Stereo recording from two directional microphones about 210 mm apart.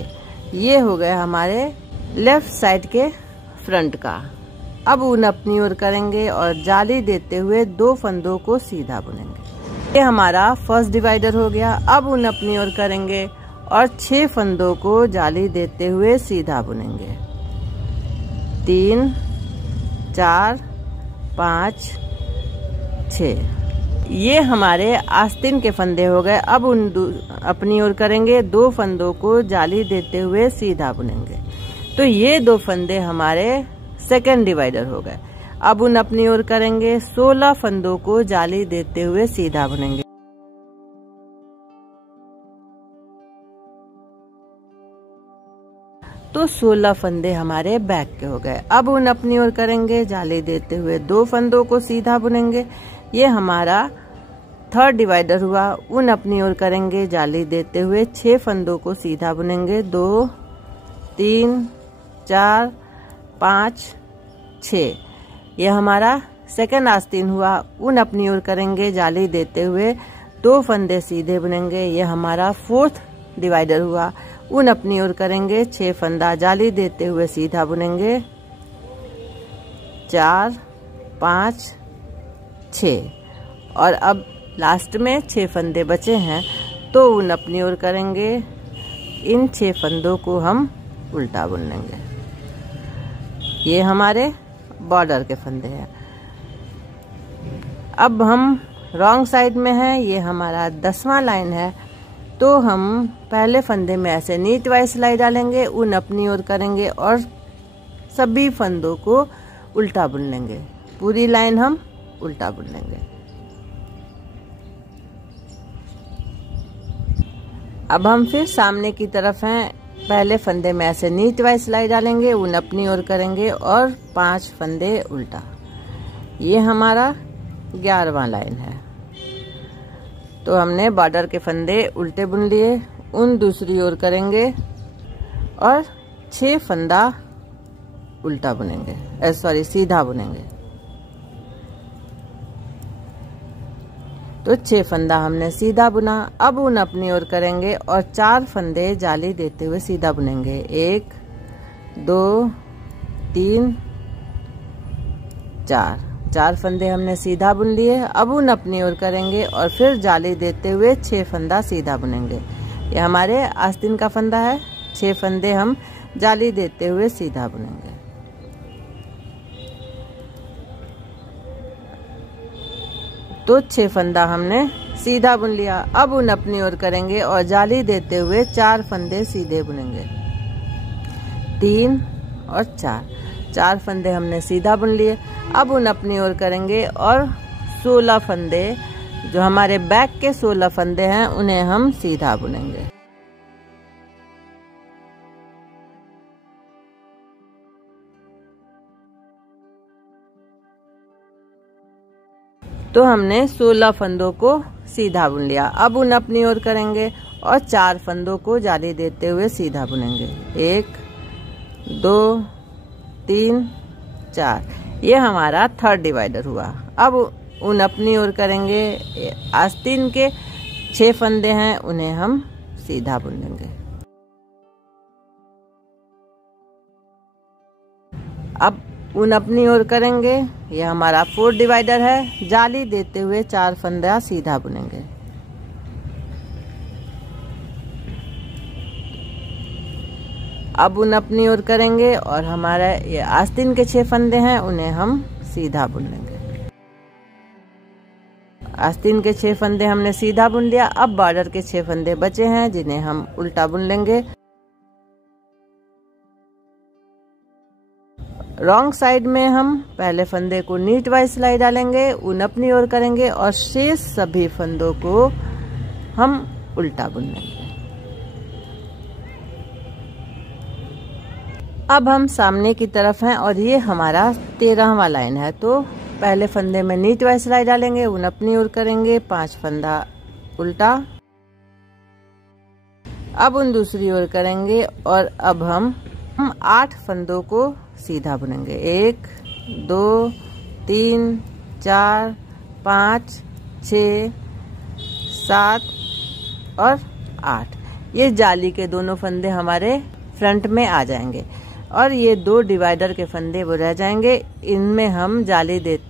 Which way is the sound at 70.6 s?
10° right (ahead or behind).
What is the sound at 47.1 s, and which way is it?
Speech, 10° right (ahead or behind).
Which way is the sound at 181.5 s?
15° right (ahead or behind).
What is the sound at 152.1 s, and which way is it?
Speech, 15° right (ahead or behind).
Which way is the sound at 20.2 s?
15° right (ahead or behind).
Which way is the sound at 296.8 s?
15° right (ahead or behind).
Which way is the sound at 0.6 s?
15° right (ahead or behind).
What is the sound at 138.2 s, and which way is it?
A woman's voice, 15° right (ahead or behind).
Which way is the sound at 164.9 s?
15° right (ahead or behind).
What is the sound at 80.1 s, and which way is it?
A woman's voice, 15° right (ahead or behind).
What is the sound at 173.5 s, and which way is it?
Speech, 15° right (ahead or behind).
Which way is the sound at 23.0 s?
10° right (ahead or behind).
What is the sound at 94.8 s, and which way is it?
A woman's voice, 15° right (ahead or behind).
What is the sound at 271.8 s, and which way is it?
A woman's voice, 15° right (ahead or behind).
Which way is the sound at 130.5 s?
15° right (ahead or behind).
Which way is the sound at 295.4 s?
15° right (ahead or behind).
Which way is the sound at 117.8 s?
15° right (ahead or behind).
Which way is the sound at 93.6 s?
15° right (ahead or behind).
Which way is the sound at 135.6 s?
15° right (ahead or behind).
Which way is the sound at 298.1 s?
15° right (ahead or behind).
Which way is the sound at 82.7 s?
15° right (ahead or behind).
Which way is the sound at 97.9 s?
10° right (ahead or behind).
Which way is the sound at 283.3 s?
15° right (ahead or behind).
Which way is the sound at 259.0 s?
15° right (ahead or behind).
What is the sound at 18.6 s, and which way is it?
Speech, 15° right (ahead or behind).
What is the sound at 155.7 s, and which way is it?
Speech, 15° right (ahead or behind).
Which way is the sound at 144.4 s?
15° right (ahead or behind).